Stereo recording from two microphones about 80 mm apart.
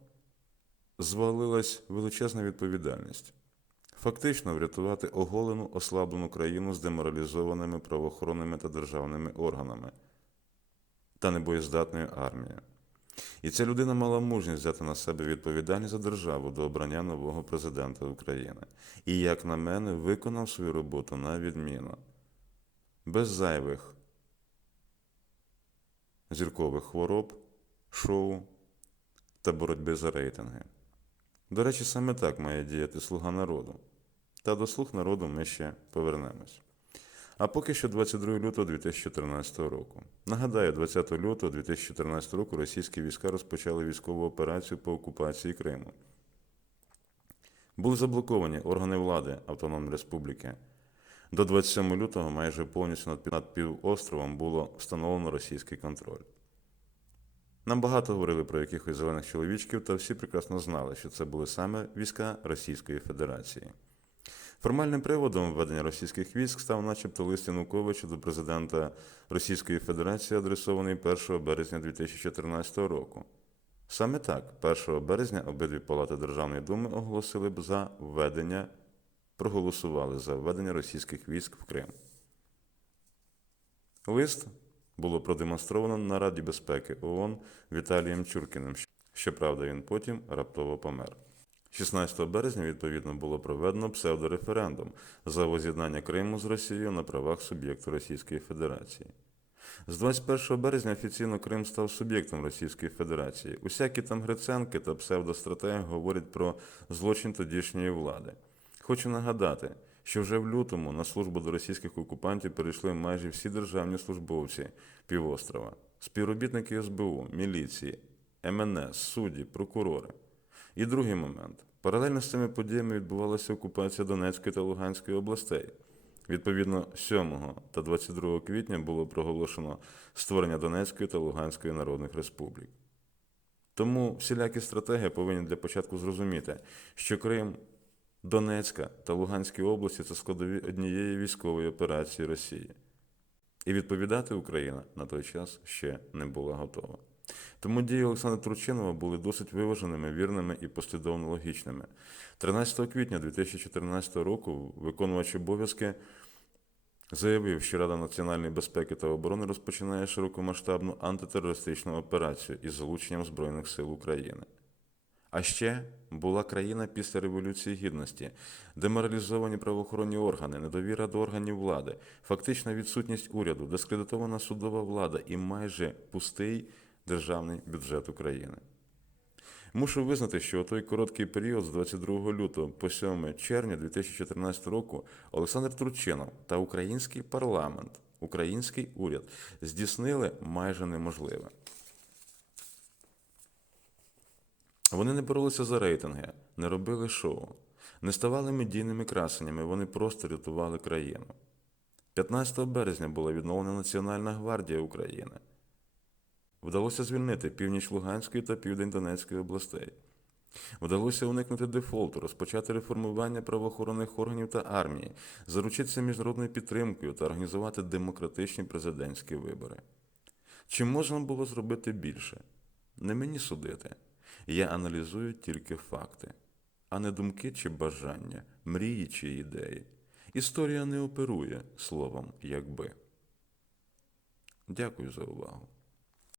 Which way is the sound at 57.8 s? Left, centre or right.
Right.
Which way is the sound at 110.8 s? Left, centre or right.
Right.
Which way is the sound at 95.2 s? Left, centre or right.
Right.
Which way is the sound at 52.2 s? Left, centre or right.
Right.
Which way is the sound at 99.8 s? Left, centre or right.
Right.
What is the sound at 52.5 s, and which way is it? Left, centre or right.
Speech, right.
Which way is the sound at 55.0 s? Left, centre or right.
Right.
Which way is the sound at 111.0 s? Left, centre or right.
Right.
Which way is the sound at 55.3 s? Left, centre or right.
Right.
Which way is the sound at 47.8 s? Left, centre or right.
Right.